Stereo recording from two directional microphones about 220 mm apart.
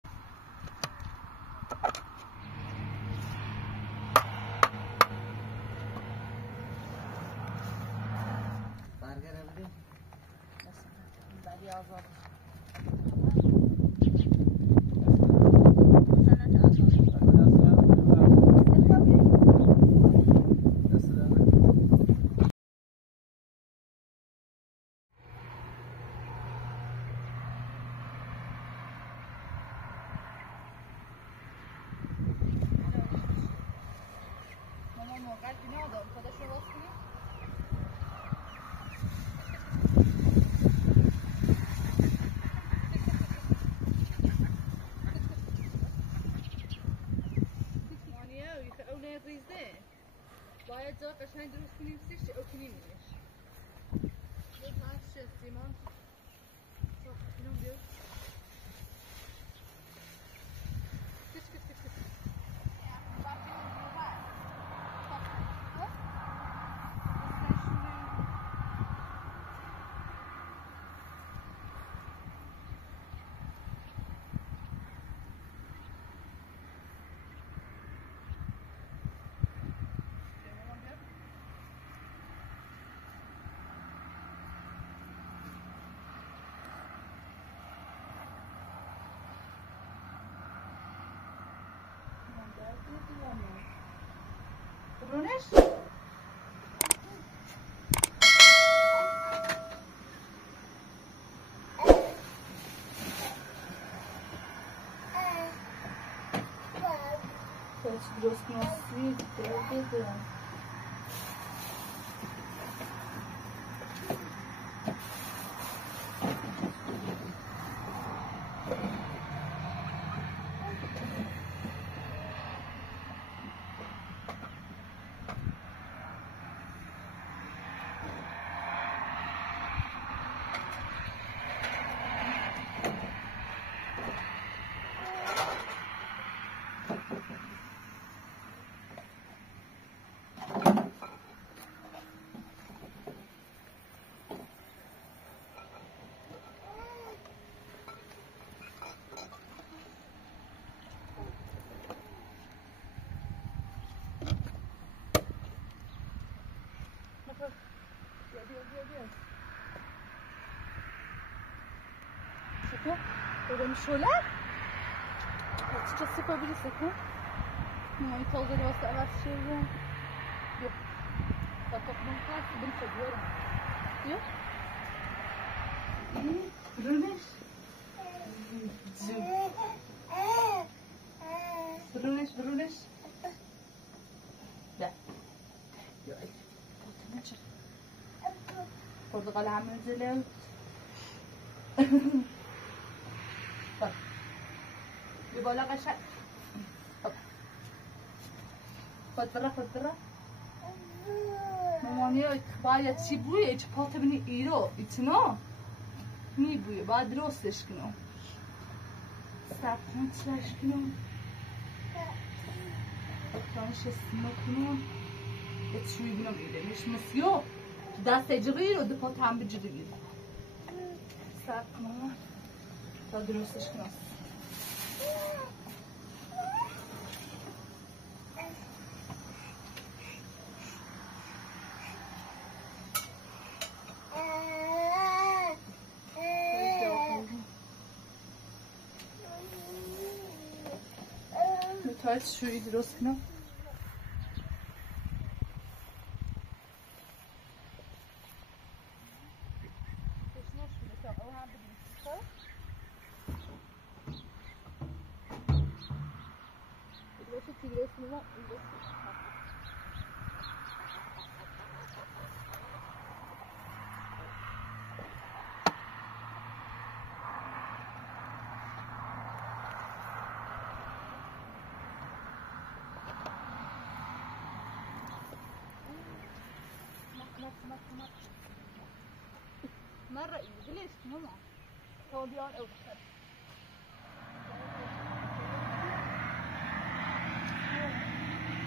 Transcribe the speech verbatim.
باید جا قشنگ درست کنیم سیش او کنیم نیش یه پنج شد سیمان صاف کنیم بیو کچ کچ کچ کچ Runesh? Coś rozknął swój, to Şaka, öyle şöyle. Açıkçası yapabilirsek ha. Yani tolları olsa evet şöyle. Yok. Fakat ben kalsın bunu seviyorum. Yok. Runesh. Runesh, Runesh. لا. يا أخي. برتقال عامل زلاوي. طيب. يبقى لها غشاء. طب. فدرة فدرة. مامانيا باید چی بویه؟ چه پاته بینی ایرو ایتنا می بویه باید درستش کنم سب کنتش کنم اکرانش اسما کنم اتشوی بینم ایره مش مسیو دست جغیر و دو پاته هم بجغیر سب کنم تا درستش کنم تایت شویی درست کنم مرة إيه ليش ماما هو بيان أو بخير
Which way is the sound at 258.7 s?
45° left (ahead or behind).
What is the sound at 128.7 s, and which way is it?
Vehicle, 55° left (ahead or behind).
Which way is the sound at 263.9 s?
15° left (ahead or behind).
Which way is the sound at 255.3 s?
10° left (ahead or behind).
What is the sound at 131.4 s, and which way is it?
Vehicle, 50° left (ahead or behind).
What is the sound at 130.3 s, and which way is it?
Printer, 55° left (ahead or behind).